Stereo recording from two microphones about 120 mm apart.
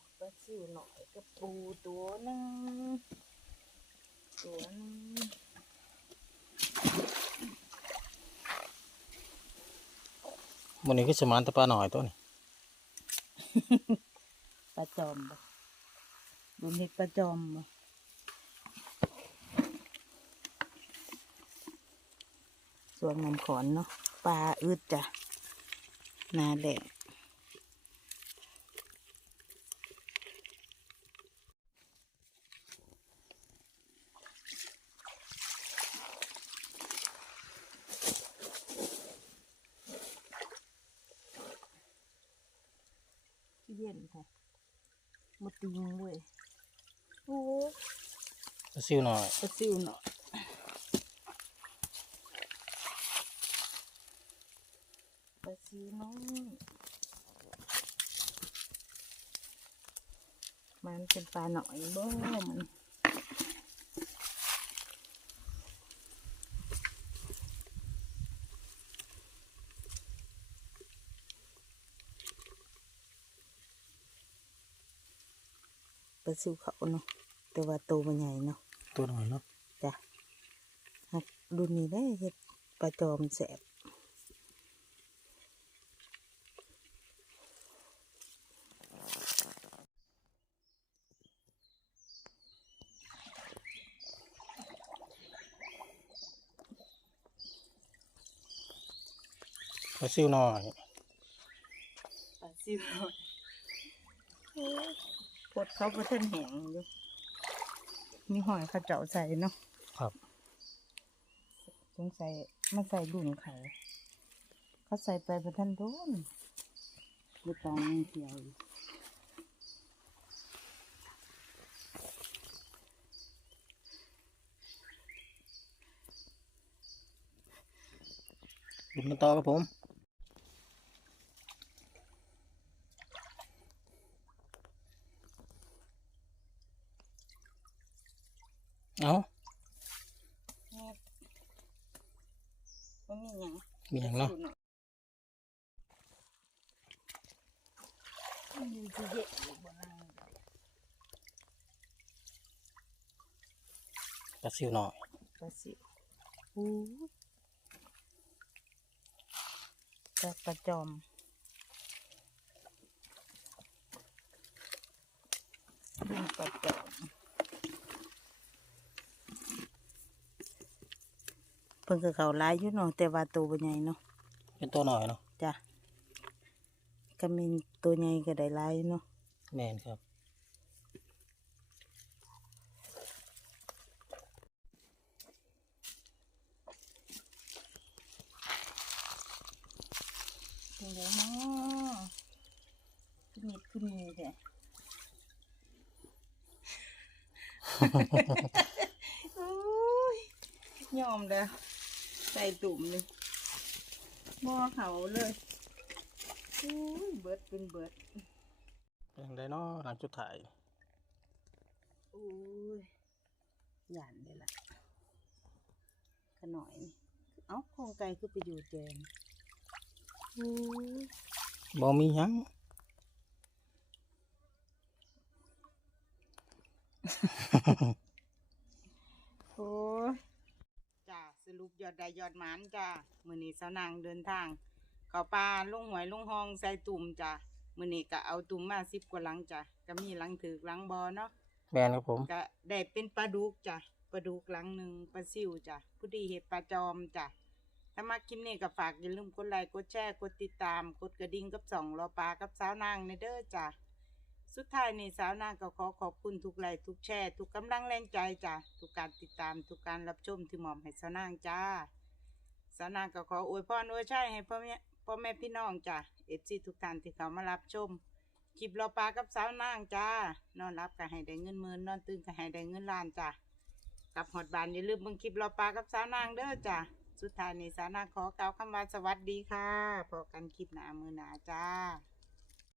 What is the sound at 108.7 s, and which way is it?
Speech, centre (ahead or behind).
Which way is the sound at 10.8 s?
5° left (ahead or behind).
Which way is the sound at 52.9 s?
10° left (ahead or behind).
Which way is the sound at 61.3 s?
10° left (ahead or behind).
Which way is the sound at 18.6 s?
40° right (ahead or behind).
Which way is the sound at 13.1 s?
45° right (ahead or behind).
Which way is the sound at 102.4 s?
10° left (ahead or behind).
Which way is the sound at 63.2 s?
15° left (ahead or behind).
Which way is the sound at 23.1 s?
5° left (ahead or behind).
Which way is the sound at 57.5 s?
15° left (ahead or behind).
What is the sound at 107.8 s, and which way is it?
Water, 15° left (ahead or behind).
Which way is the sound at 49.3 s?
35° left (ahead or behind).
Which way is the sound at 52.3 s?
10° left (ahead or behind).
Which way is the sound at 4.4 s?
25° left (ahead or behind).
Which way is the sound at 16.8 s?
30° right (ahead or behind).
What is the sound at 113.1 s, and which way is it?
Cricket, 10° left (ahead or behind).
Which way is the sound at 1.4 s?
15° right (ahead or behind).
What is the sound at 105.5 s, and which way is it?
Speech, 20° left (ahead or behind).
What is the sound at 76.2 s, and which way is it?
Speech, 25° right (ahead or behind).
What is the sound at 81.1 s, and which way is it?
Speech, 25° right (ahead or behind).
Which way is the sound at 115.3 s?
5° left (ahead or behind).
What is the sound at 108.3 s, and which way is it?
Cricket, centre (ahead or behind).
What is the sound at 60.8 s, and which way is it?
Frying, 5° right (ahead or behind).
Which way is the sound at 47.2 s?
10° left (ahead or behind).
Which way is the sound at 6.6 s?
55° right (ahead or behind).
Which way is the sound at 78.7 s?
5° left (ahead or behind).